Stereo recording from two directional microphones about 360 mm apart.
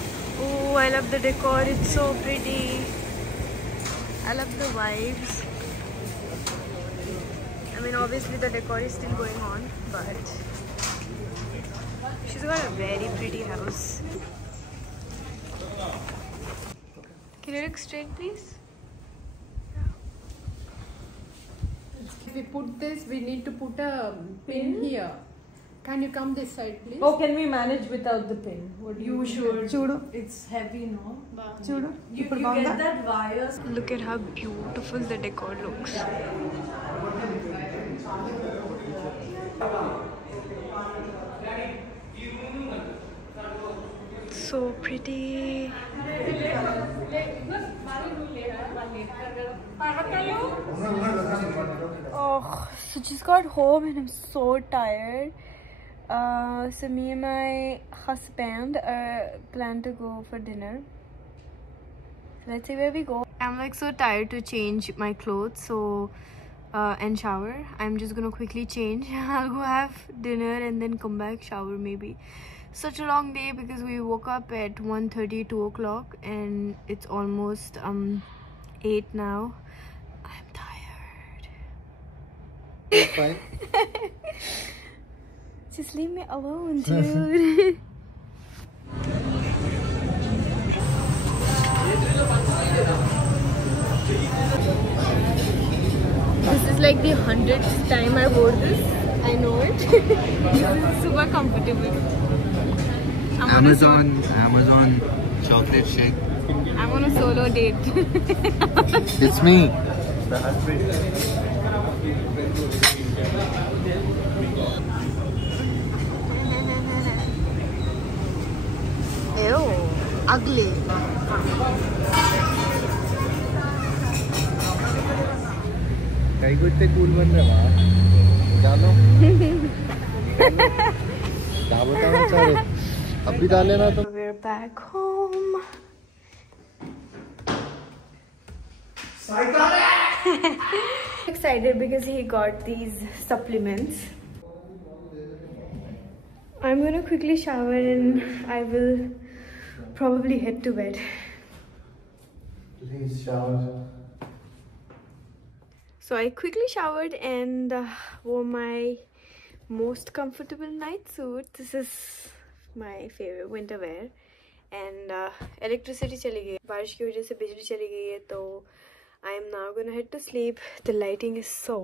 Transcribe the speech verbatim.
Oh, I love the decor. It's so pretty. I love the vibes. I mean, obviously the decor is still going on, but she's got a very pretty house. Can you look straight, please? If we put this, we need to put a pin, pin here. Can you come this side, please? Oh, can we manage without the pin? What do you, you should. Chudu. It's heavy, no? Chudu. You, you get that wires. Look at how beautiful the decor looks. So pretty. Oh, so just got home and I'm so tired. Uh, so me and my husband uh, plan to go for dinner. So let's see where we go. I'm like so tired to change my clothes, so uh, and shower. I'm just gonna quickly change. I'll go have dinner and then come back, shower maybe. Such a long day because we woke up at one thirty, two o'clock, and it's almost um eight now. I'm tired. That's fine. Just leave me alone, dude. This is like the hundredth time I wore this. I know it. This is super comfortable. I'm Amazon, Amazon chocolate shake. I'm on a solo date. It's me. The husband. Ew, ugly. Kai ko itte cool ban raha hai. Jalo. Dabota chale. Abhi dal lena to. We're back home. Excited because he got these supplements. I'm gonna quickly shower and I will probably head to bed. Please shower. So I quickly showered and uh, wore my most comfortable night suit. This is my favorite winter wear. And uh, electricity chali gayi. Barish ki wajah se bijli chali gayi hai, so I am now gonna head to sleep. The lighting is so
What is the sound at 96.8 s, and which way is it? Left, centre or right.
Speech, centre.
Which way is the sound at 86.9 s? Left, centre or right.
Centre.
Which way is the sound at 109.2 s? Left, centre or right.
Centre.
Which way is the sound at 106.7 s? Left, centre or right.
Centre.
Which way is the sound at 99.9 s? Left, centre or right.
Centre.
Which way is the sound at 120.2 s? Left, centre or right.
Centre.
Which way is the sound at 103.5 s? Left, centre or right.
Left.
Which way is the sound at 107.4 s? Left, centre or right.
Centre.